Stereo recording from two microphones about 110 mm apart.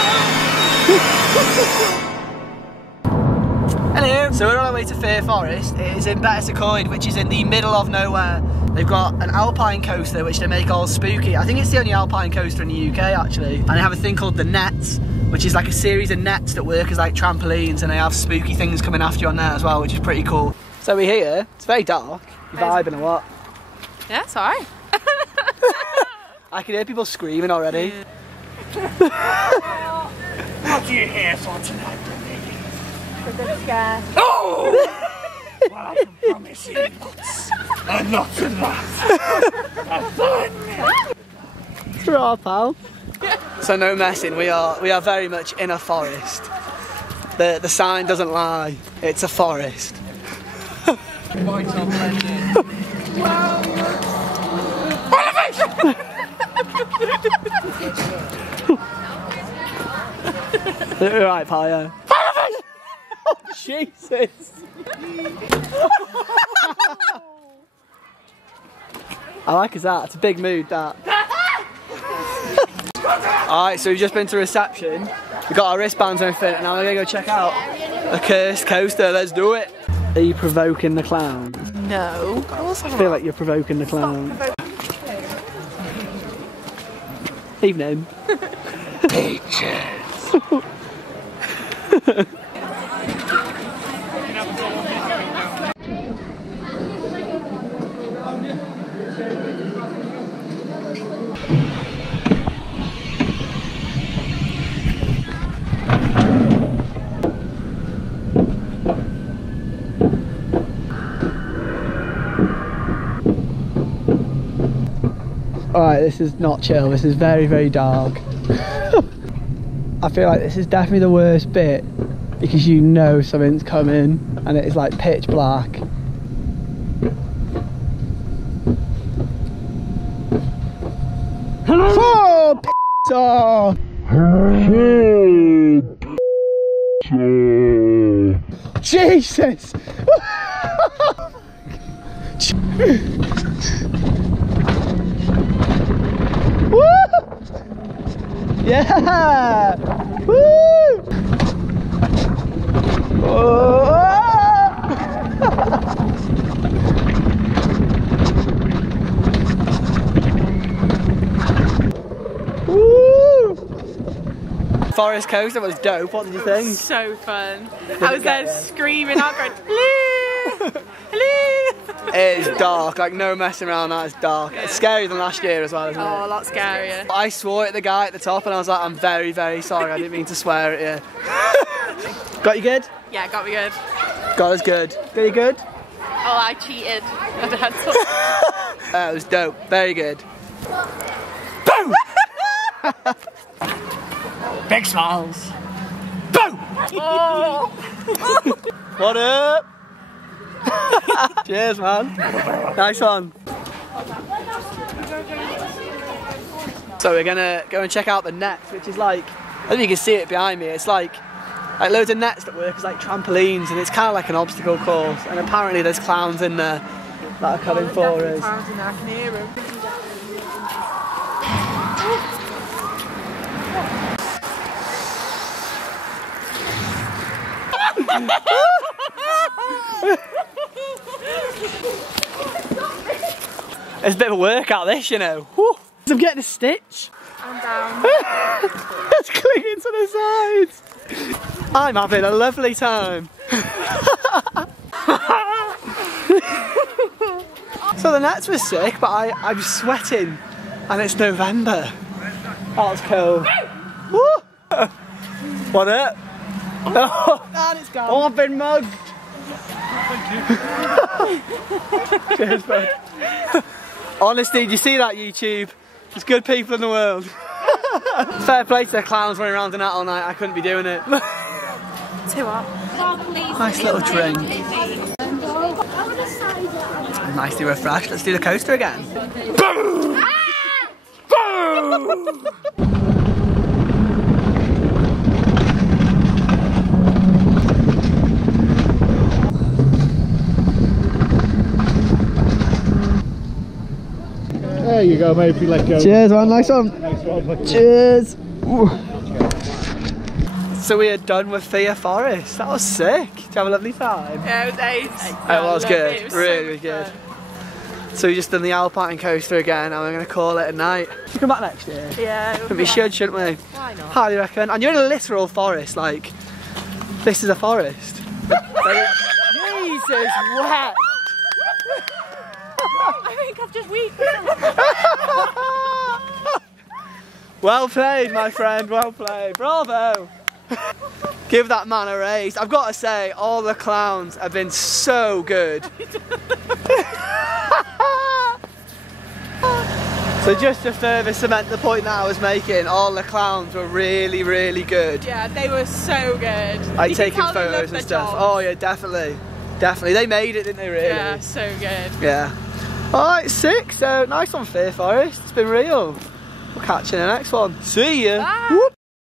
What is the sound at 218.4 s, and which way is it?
Speech, 25° right (ahead or behind).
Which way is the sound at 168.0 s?
10° right (ahead or behind).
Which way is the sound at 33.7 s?
15° right (ahead or behind).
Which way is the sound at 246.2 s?
15° right (ahead or behind).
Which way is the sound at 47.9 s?
Centre (ahead or behind).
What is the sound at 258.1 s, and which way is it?
Speech, 10° left (ahead or behind).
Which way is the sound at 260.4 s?
5° left (ahead or behind).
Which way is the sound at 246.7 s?
40° right (ahead or behind).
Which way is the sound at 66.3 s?
30° left (ahead or behind).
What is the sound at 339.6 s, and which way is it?
Vehicle, 35° right (ahead or behind).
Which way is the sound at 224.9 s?
Centre (ahead or behind).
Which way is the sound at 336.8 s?
Centre (ahead or behind).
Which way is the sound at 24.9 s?
15° right (ahead or behind).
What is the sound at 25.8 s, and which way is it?
Speech, 20° left (ahead or behind).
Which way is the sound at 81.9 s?
Centre (ahead or behind).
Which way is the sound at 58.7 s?
5° left (ahead or behind).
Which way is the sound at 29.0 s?
Centre (ahead or behind).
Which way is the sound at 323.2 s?
45° right (ahead or behind).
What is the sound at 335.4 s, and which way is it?
Speech, 5° left (ahead or behind).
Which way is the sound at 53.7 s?
75° left (ahead or behind).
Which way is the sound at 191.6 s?
Centre (ahead or behind).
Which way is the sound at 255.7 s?
20° left (ahead or behind).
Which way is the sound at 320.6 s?
15° left (ahead or behind).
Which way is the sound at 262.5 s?
55° right (ahead or behind).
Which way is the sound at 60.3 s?
30° right (ahead or behind).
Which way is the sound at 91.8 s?
Centre (ahead or behind).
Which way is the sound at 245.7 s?
25° right (ahead or behind).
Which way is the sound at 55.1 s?
5° right (ahead or behind).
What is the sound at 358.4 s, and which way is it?
Speech, 5° right (ahead or behind).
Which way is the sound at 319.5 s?
45° right (ahead or behind).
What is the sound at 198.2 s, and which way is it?
Speech, 20° left (ahead or behind).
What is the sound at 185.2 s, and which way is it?
Speech, 15° left (ahead or behind).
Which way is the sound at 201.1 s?
10° left (ahead or behind).